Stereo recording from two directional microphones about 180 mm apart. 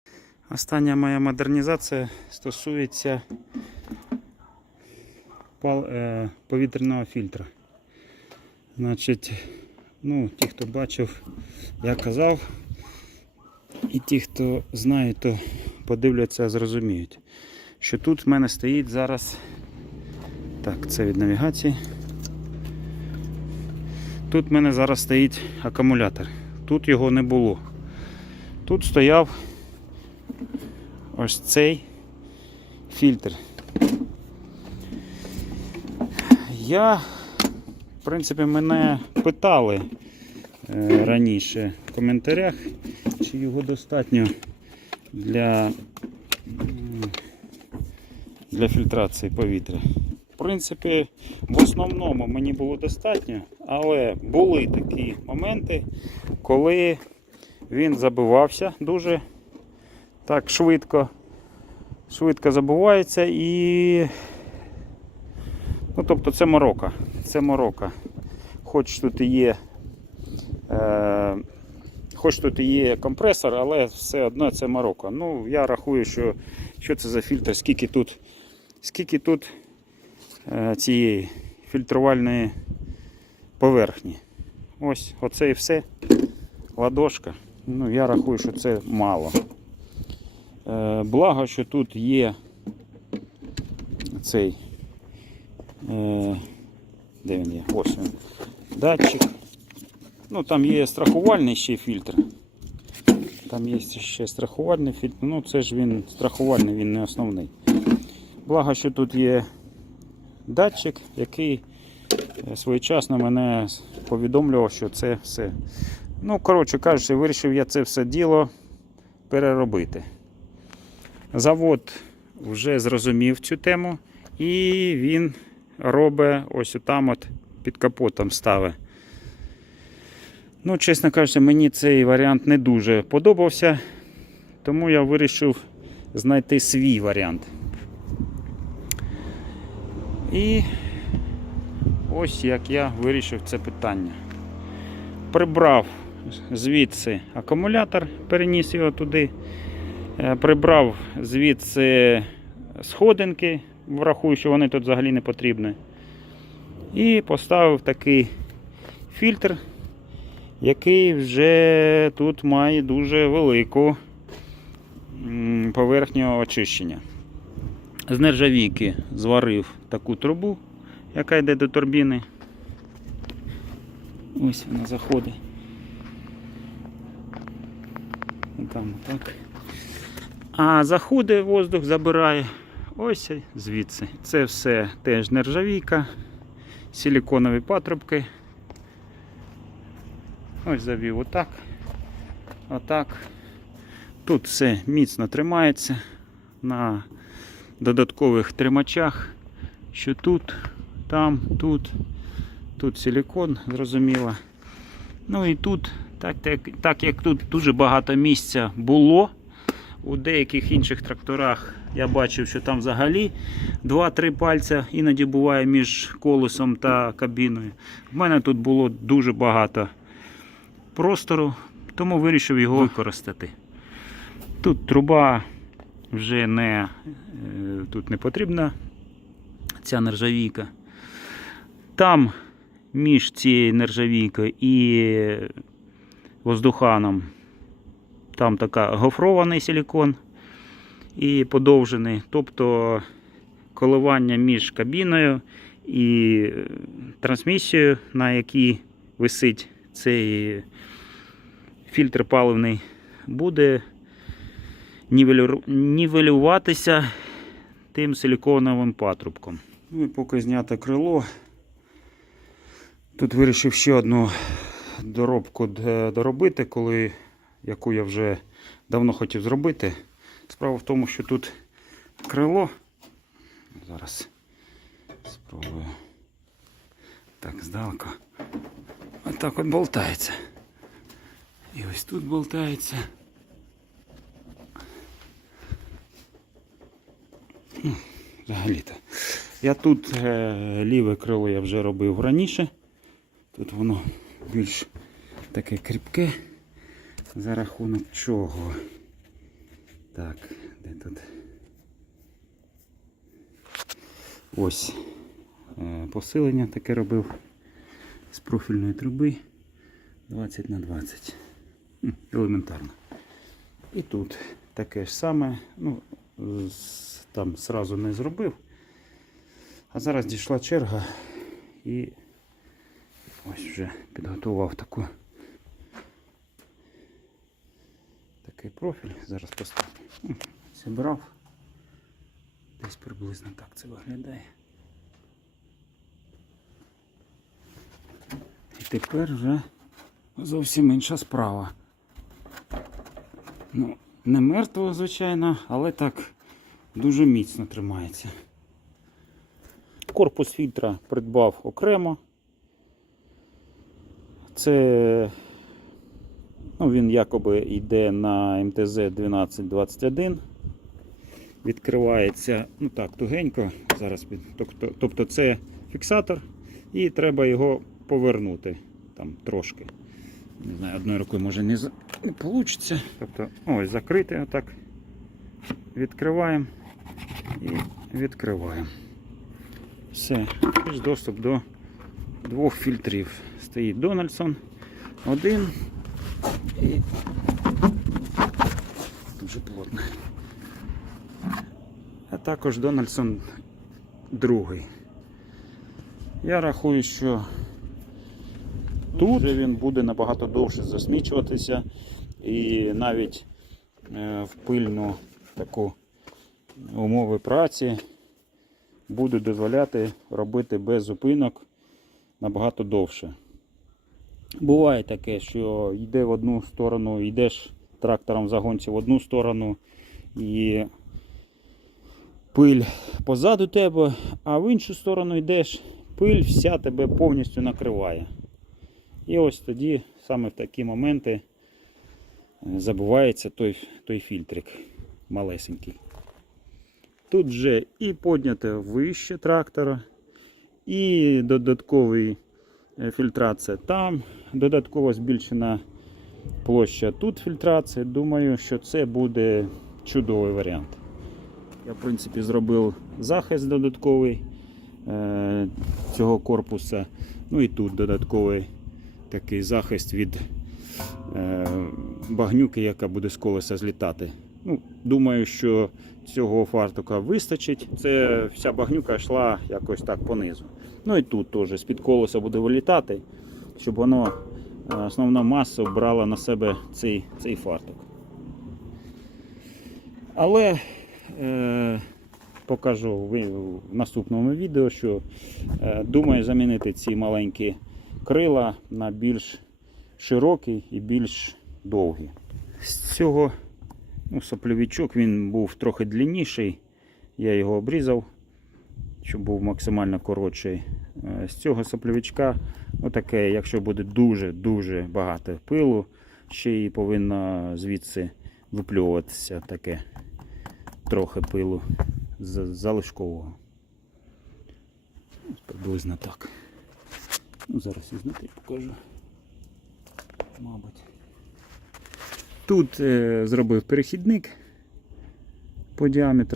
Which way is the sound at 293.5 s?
45° right (ahead or behind).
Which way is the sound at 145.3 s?
Centre (ahead or behind).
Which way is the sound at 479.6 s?
50° right (ahead or behind).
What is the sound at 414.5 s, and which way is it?
Speech, 25° right (ahead or behind).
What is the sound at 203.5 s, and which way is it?
Speech, 30° right (ahead or behind).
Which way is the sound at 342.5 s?
30° right (ahead or behind).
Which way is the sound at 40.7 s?
60° right (ahead or behind).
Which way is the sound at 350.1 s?
35° right (ahead or behind).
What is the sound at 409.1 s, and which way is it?
Speech, 10° right (ahead or behind).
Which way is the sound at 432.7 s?
35° right (ahead or behind).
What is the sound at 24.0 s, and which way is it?
Speech, 10° right (ahead or behind).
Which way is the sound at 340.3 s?
50° left (ahead or behind).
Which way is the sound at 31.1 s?
10° right (ahead or behind).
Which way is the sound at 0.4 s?
15° right (ahead or behind).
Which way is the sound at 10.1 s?
75° right (ahead or behind).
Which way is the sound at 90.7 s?
30° right (ahead or behind).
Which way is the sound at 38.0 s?
25° right (ahead or behind).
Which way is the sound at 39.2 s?
40° right (ahead or behind).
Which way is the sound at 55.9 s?
20° right (ahead or behind).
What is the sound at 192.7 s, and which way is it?
Speech, 15° right (ahead or behind).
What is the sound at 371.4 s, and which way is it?
Speech, 30° right (ahead or behind).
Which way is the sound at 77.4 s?
40° right (ahead or behind).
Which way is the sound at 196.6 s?
10° right (ahead or behind).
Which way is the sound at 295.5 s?
90° right.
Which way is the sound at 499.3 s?
10° right (ahead or behind).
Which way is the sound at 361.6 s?
45° right (ahead or behind).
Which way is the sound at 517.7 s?
30° left (ahead or behind).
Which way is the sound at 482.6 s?
30° right (ahead or behind).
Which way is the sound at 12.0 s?
60° right (ahead or behind).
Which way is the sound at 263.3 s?
20° left (ahead or behind).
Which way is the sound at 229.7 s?
15° right (ahead or behind).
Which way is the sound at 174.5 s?
90° right.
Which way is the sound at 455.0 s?
30° right (ahead or behind).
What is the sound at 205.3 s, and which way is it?
Speech, 25° right (ahead or behind).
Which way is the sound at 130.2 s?
10° right (ahead or behind).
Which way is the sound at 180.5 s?
20° right (ahead or behind).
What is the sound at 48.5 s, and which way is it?
Speech, 40° right (ahead or behind).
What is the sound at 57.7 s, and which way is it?
Speech, 15° right (ahead or behind).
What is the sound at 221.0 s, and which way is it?
Speech, 20° right (ahead or behind).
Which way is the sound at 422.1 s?
30° right (ahead or behind).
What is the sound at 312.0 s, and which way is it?
Speech, 5° left (ahead or behind).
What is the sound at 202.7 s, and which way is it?
Speech, 30° right (ahead or behind).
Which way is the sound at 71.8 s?
25° right (ahead or behind).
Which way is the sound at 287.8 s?
35° left (ahead or behind).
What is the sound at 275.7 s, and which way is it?
Speech, 20° left (ahead or behind).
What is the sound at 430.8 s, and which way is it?
Speech, 45° right (ahead or behind).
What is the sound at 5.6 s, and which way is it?
Speech, 65° right (ahead or behind).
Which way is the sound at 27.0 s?
10° left (ahead or behind).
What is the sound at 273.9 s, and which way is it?
Speech, 20° left (ahead or behind).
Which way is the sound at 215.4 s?
15° right (ahead or behind).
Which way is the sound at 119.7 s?
10° right (ahead or behind).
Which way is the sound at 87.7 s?
20° right (ahead or behind).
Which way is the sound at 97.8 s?
35° right (ahead or behind).